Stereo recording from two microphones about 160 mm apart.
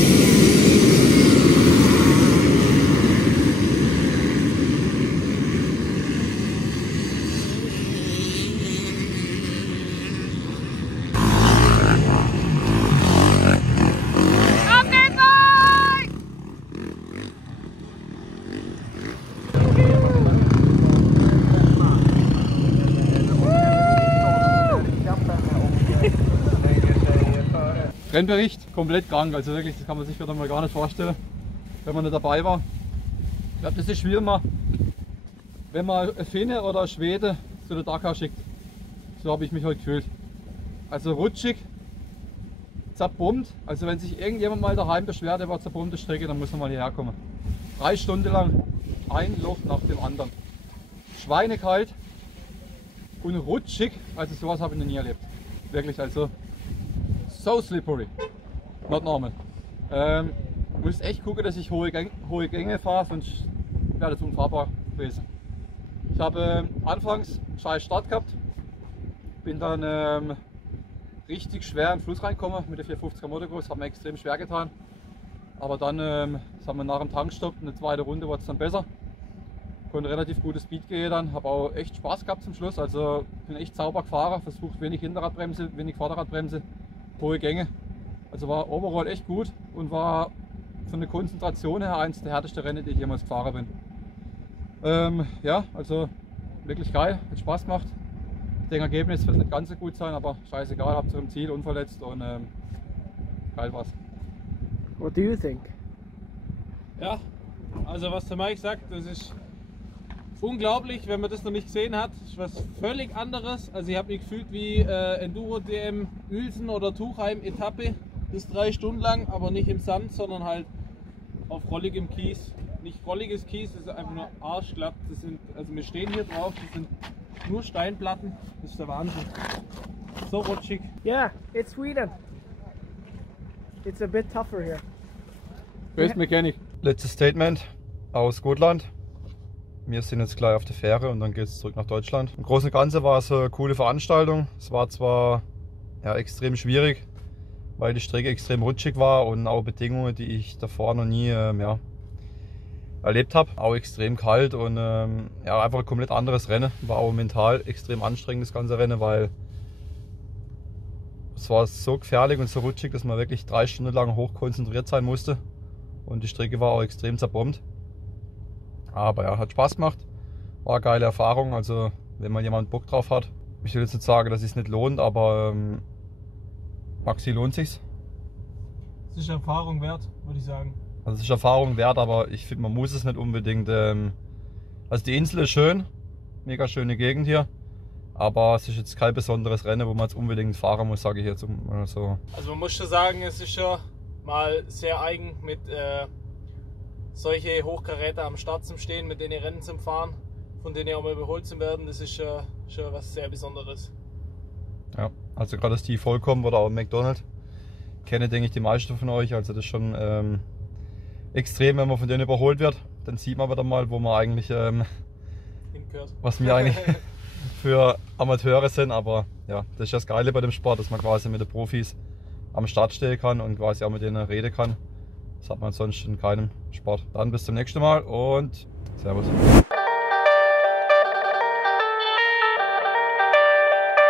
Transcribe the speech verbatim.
Rennbericht komplett krank, also wirklich, das kann man sich wieder mal gar nicht vorstellen, wenn man nicht dabei war. Ich glaube, das ist wie immer, wenn man eine Finne oder eine Schwede zu der Dakar schickt. So habe ich mich heute gefühlt. Also rutschig, zerbombt. Also wenn sich irgendjemand mal daheim beschwert über zerbombte Strecke, dann muss man mal hierher kommen. Drei Stunden lang ein Loch nach dem anderen. Schweinekalt und rutschig, also sowas habe ich noch nie erlebt. Wirklich, also so slippery, not normal. Ähm, muss echt gucken, dass ich hohe Gänge, hohe Gänge fahre, sonst wäre das unfahrbar gewesen. Ich habe äh, anfangs scheiß Start gehabt, bin dann ähm, richtig schwer in den Fluss reingekommen mit der vierhundertfünfziger Motocross, hat mir extrem schwer getan. Aber dann, ähm, sagen wir, nach dem Tankstopp, eine zweite Runde wurde es dann besser. Konnte relativ gutes Speed gehen dann, habe auch echt Spaß gehabt zum Schluss, also bin echt sauber gefahren, versucht wenig Hinterradbremse, wenig Vorderradbremse. Hohe Gänge, also war overall echt gut und war von der Konzentration her eins der härtesten Rennen, die ich jemals gefahren bin. Ähm, ja, also wirklich geil, hat Spaß gemacht. Ich denke, Ergebnis wird nicht ganz so gut sein, aber scheißegal, habt ihr im Ziel unverletzt und ähm, geil war's. What do you think? Ja, also was der Mike sagt, das ist unglaublich, wenn man das noch nicht gesehen hat. Das ist was völlig anderes. Also ich habe mich gefühlt wie äh, Enduro D M Uelzen oder Tuchheim Etappe bis drei Stunden lang, aber nicht im Sand, sondern halt auf rolligem Kies. Nicht rolliges Kies, das ist einfach nur arschglatt. Das sind, also wir stehen hier drauf, das sind nur Steinplatten. Das ist der Wahnsinn. So rutschig. Yeah, it's Sweden. It's a bit tougher here. Best Mechanic. Letztes Statement aus Gotland. Wir sind jetzt gleich auf der Fähre und dann geht es zurück nach Deutschland. Im Großen und Ganzen war es eine coole Veranstaltung. Es war zwar ja, extrem schwierig, weil die Strecke extrem rutschig war und auch Bedingungen, die ich davor noch nie ähm, ja, erlebt habe. Auch extrem kalt und ähm, ja, einfach ein komplett anderes Rennen. War auch mental extrem anstrengend, das ganze Rennen, weil es war so gefährlich und so rutschig, dass man wirklich drei Stunden lang hoch konzentriert sein musste. Und die Strecke war auch extrem zerbombt. Aber ja, hat Spaß gemacht, war eine geile Erfahrung, also wenn mal jemand Bock drauf hat. Ich will jetzt nicht sagen, dass es nicht lohnt, aber ähm, Maxi, lohnt sich's? Es ist Erfahrung wert, würde ich sagen. Also es ist Erfahrung wert, aber ich finde, man muss es nicht unbedingt. Ähm, also die Insel ist schön, mega schöne Gegend hier, aber es ist jetzt kein besonderes Rennen, wo man jetzt unbedingt fahren muss, sage ich jetzt. Also, also man muss schon sagen, es ist schon mal sehr eigen mit äh, solche Hochkaräter am Start zum Stehen, mit denen Rennen zum Fahren, von denen auch mal überholt zu werden, das ist schon, schon was sehr Besonderes. Ja, also gerade das T vollkommen oder auch McDonald's, kenne denke ich die meisten von euch, also das ist schon ähm, extrem, wenn man von denen überholt wird, dann sieht man wieder mal, wo man eigentlich, ähm, was wir eigentlich für Amateure sind, aber ja, das ist das Geile bei dem Sport, dass man quasi mit den Profis am Start stehen kann und quasi auch mit denen reden kann. Das hat man sonst in keinem Sport. Dann bis zum nächsten Mal und Servus.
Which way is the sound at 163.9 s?
5° left (ahead or behind).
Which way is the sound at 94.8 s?
5° left (ahead or behind).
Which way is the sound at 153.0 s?
5° left (ahead or behind).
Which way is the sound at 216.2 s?
5° right (ahead or behind).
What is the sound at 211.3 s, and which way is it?
Speech, 5° right (ahead or behind).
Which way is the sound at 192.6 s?
25° left (ahead or behind).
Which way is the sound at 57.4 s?
Centre (ahead or behind).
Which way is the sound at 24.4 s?
15° left (ahead or behind).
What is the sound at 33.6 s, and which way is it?
Speech, 5° left (ahead or behind).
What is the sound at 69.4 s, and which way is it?
Speech, centre (ahead or behind).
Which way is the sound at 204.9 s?
5° right (ahead or behind).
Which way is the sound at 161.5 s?
5° left (ahead or behind).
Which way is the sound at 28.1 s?
Centre (ahead or behind).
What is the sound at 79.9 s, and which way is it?
Speech, 5° left (ahead or behind).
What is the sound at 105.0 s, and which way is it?
Speech, 20° left (ahead or behind).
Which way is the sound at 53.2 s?
Centre (ahead or behind).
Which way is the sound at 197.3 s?
25° left (ahead or behind).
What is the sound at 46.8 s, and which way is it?
Speech, centre (ahead or behind).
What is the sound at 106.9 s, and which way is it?
Speech, centre (ahead or behind).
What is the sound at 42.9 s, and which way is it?
Speech, centre (ahead or behind).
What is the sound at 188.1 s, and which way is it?
Speech, centre (ahead or behind).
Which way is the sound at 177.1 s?
5° right (ahead or behind).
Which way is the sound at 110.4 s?
5° left (ahead or behind).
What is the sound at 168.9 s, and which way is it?
Speech, 5° left (ahead or behind).